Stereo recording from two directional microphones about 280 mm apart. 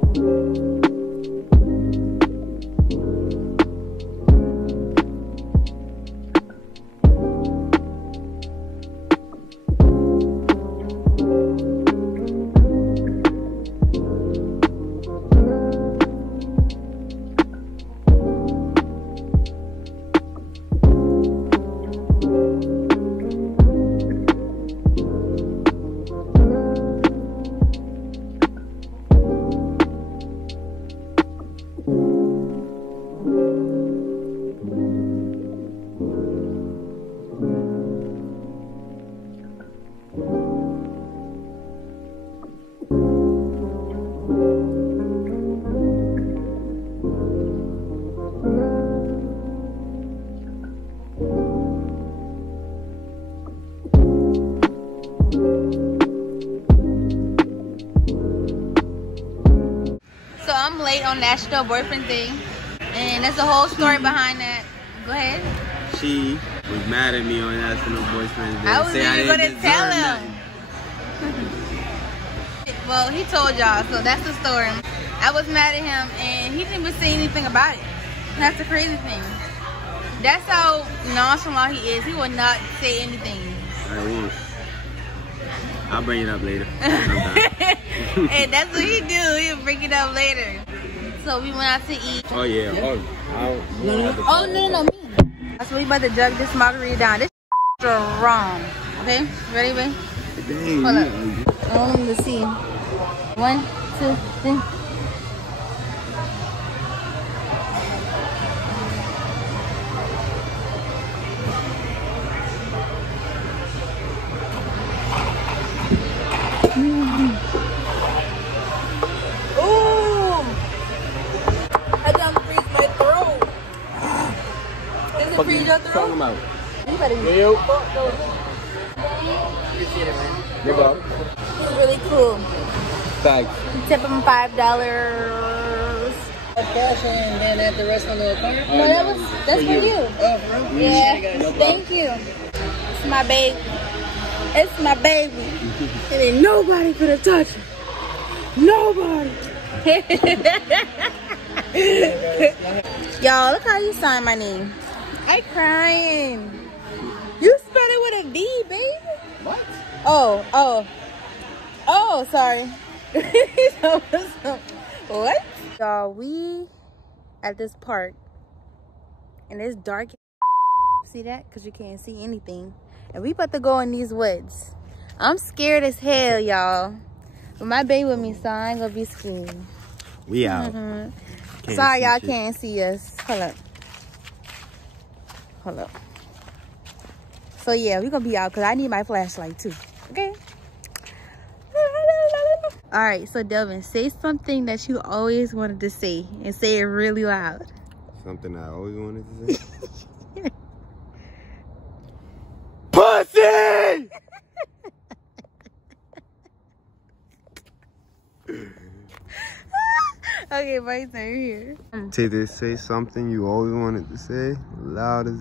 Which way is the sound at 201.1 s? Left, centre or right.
Centre.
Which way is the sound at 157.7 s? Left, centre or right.
Left.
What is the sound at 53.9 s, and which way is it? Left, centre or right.
Music, centre.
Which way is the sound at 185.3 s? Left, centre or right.
Centre.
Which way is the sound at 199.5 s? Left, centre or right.
Centre.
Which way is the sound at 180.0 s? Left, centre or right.
Centre.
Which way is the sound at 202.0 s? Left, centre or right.
Centre.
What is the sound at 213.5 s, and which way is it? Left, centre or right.
Speech, centre.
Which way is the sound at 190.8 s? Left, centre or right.
Centre.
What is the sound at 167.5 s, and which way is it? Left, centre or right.
Speech, centre.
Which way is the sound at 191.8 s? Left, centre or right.
Centre.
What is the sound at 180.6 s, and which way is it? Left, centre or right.
Speech, centre.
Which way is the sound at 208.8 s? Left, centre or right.
Centre.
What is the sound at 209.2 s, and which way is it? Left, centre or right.
Gasp, centre.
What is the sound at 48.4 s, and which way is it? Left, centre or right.
Music, centre.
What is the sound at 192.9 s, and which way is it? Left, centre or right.
Speech, centre.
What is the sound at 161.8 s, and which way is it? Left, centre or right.
A woman's voice, centre.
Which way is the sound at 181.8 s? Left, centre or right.
Centre.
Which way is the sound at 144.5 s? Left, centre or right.
Centre.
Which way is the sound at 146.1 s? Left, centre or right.
Centre.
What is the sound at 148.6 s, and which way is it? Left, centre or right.
A woman's voice, centre.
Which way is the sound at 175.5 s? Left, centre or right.
Centre.